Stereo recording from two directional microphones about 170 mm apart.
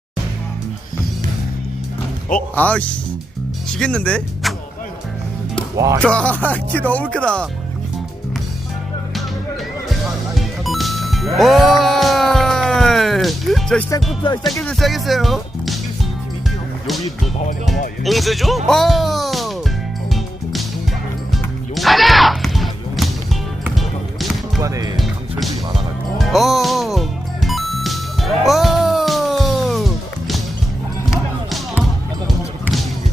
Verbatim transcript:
어? 아씨 지겠는데? 와, 키 너무 크다. 오, 자 시작부터 시작해서 시작했어요. 여기 뭐 봐봐 봐봐. 옹세죠? 어. 가자. 중간에 강철들이 많아가지고. 어. 어.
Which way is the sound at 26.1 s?
Centre (ahead or behind).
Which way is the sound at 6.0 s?
5° left (ahead or behind).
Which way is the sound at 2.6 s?
10° left (ahead or behind).